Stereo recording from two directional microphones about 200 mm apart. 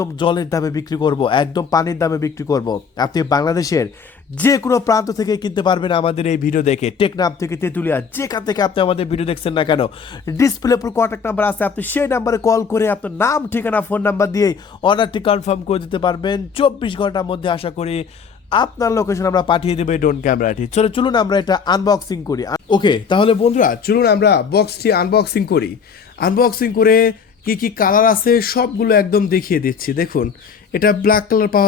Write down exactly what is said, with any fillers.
জলের দামে বিক্রি করব, একদম পানির দামে বিক্রি করব। আপনি বাংলাদেশের যে কোনো প্রান্ত থেকে কিনতে পারবেন আমাদের এই ভিডিও দেখে। টেকনাফ থেকে তেঁতুলিয়া যেখান থেকে আপনি আমাদের ভিডিও দেখছেন না কেন, ডিসপ্লে উপর কন্ট্যাক্ট নাম্বার আছে, আপনি সেই নাম্বারে কল করে আপনার নাম ঠিকানা ফোন নাম্বার দিয়েই অর্ডারটি কনফার্ম করে দিতে পারবেন। চব্বিশ ঘন্টার মধ্যে আশা করি আপনার লোকেশন আমরা পাঠিয়ে দেবো এই ড্রোন ক্যামেরাটি। চলো চলুন আমরা এটা আনবক্সিং করি। ওকে, তাহলে বন্ধুরা চলুন আমরা বক্সটি আনবক্সিং করি। আনবক্সিং করে কি কি কালার আছে সবগুলো একদম দেখিয়ে দিচ্ছি। দেখুন, এটা ব্ল্যাক কালার পাওয়া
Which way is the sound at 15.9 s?
20° left (ahead or behind).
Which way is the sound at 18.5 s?
20° left (ahead or behind).